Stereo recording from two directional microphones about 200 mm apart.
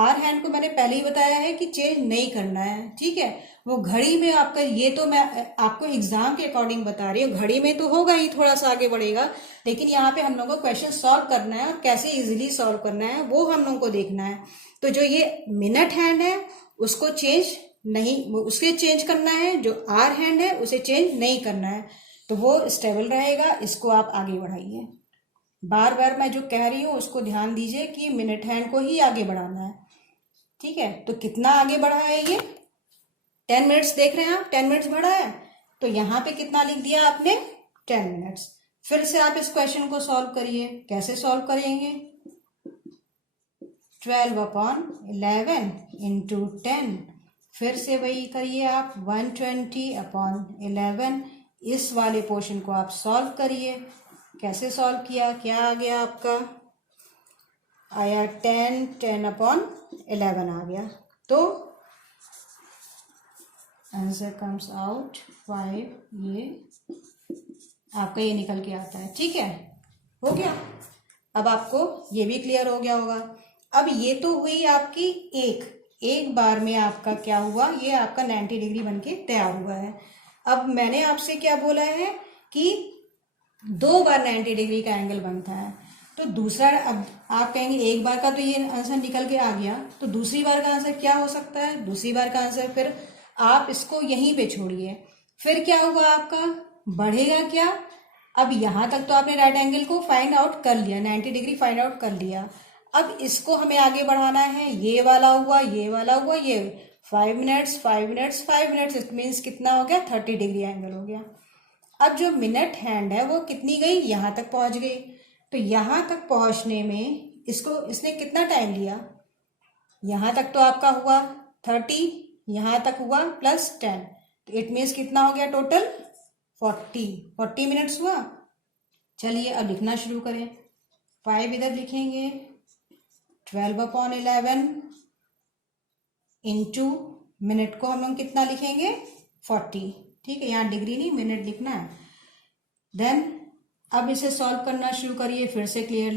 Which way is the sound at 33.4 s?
50° right (ahead or behind).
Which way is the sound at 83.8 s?
50° right (ahead or behind).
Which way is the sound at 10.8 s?
45° right (ahead or behind).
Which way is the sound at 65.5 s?
40° right (ahead or behind).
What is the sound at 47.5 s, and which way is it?
A woman's voice, 40° right (ahead or behind).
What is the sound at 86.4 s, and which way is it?
A woman's voice, 45° right (ahead or behind).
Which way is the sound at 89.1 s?
40° right (ahead or behind).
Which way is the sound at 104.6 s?
45° right (ahead or behind).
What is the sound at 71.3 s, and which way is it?
A woman's voice, 50° right (ahead or behind).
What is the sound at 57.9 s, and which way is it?
A woman's voice, 35° right (ahead or behind).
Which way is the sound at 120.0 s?
45° right (ahead or behind).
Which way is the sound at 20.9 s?
50° right (ahead or behind).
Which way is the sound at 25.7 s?
40° right (ahead or behind).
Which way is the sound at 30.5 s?
40° right (ahead or behind).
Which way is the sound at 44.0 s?
40° right (ahead or behind).